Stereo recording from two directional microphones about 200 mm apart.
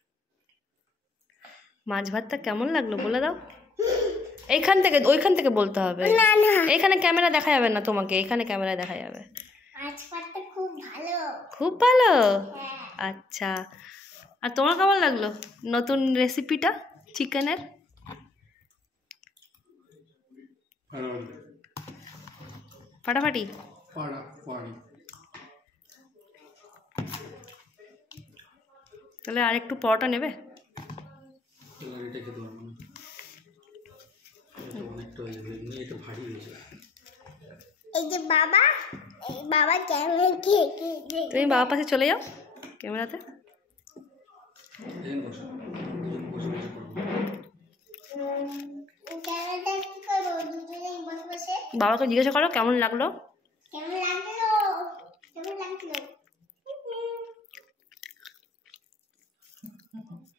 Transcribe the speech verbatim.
মাছ ভাতটা কেমন লাগলো বলে দাও। এইখান থেকে ওইখান থেকে বলতে হবে, এইখানে ক্যামেরা দেখা যাবে না তোমাকে, এখানে ক্যামেরা দেখা যাবে। মাছ ভাতটা খুব ভালো, খুব ভালো। আচ্ছা, আর তোমার কেমন লাগলো নতুন রেসিপিটা চিকেনের? ফাটাফাটি। তাহলে আর একটু পরোটা নেবে? এই যে বাবা, এই বাবা ক্যামেরা কে কে তুমি বাবার পাশে চলে যাও ক্যামেরাতে। বাবাকে জিজ্ঞাসা করো কেমন লাগলো, কেমন লাগলো, কেমন লাগলো।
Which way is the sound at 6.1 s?
10° left (ahead or behind).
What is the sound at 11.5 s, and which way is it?
A woman's voice, 5° right (ahead or behind).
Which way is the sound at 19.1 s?
Centre (ahead or behind).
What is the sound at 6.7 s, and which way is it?
A woman's voice, 5° right (ahead or behind).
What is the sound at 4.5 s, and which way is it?
A woman's voice, 5° right (ahead or behind).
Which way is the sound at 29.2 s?
5° left (ahead or behind).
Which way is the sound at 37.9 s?
25° left (ahead or behind).